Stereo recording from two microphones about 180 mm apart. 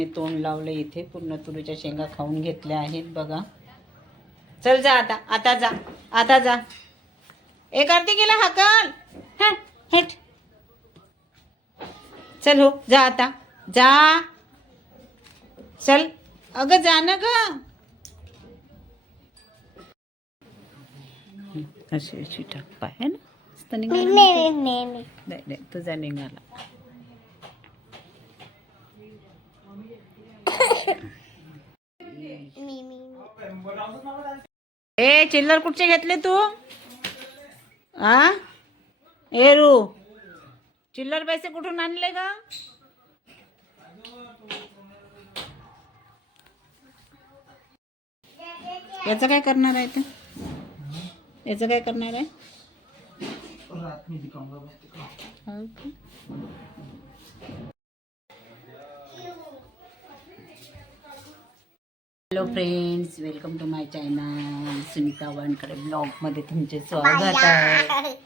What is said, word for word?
तोंड लावलं इथे, पूर्ण तुरीच्या शेंगा खाऊन घेतल्या आहेत बघा. चल जा आता, आता जा, आता जा. ए कार्तिकीला हाकल. हा हेट चल हो जा आता, जा चल. अगं जा ना ग. अशी अशी टाक आहे ना, नाही तुझा निघाला. ए चिल्लर कुठचे घेतले तू? आ ए रू, चिल्लर पैसे कुठून आणले का? याचं काय करणार आहे ते? याचं काय करणार आहे? Hello friends, welcome to my channel Sunita Wankhede ब्लॉगमध्ये तुमचे स्वागत आहे.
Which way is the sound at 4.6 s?
Centre (ahead or behind).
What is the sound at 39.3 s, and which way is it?
Speech, 30° left (ahead or behind).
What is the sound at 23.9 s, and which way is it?
A child's voice, 40° left (ahead or behind).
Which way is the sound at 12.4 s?
10° left (ahead or behind).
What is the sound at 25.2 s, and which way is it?
Speech, 15° left (ahead or behind).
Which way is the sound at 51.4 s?
35° left (ahead or behind).